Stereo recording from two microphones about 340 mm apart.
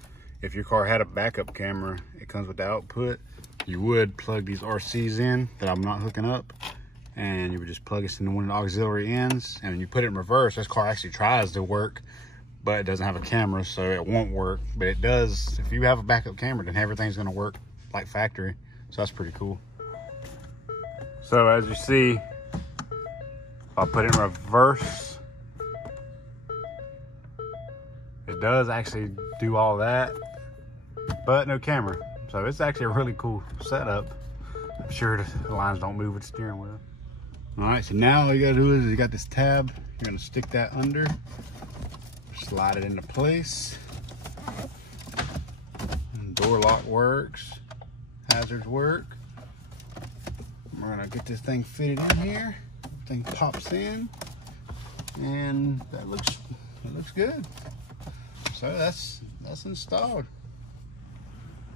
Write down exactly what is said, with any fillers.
if your car had a backup camera, it comes with the output. You would plug these R Cs in that I'm not hooking up, and you would just plug this into one of the auxiliary ends. And when you put it in reverse, this car actually tries to work, but it doesn't have a camera, so it won't work. But it does. If you have a backup camera, then everything's gonna work like factory. So that's pretty cool. So as you see, I'll put it in reverse. It does actually do all that, but no camera. So it's actually a really cool setup. I'm sure the lines don't move with the steering wheel. All right, so now all you gotta do is you got this tab. You're gonna stick that under, slide it into place. And door lock works, hazards work. We're gonna get this thing fitted in here. Thing pops in, and that looks that looks good. So that's that's installed.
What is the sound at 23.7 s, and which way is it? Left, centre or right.
Speech, centre.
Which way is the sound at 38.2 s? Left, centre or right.
Left.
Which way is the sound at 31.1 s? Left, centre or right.
Centre.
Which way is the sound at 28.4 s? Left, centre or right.
Centre.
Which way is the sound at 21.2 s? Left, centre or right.
Centre.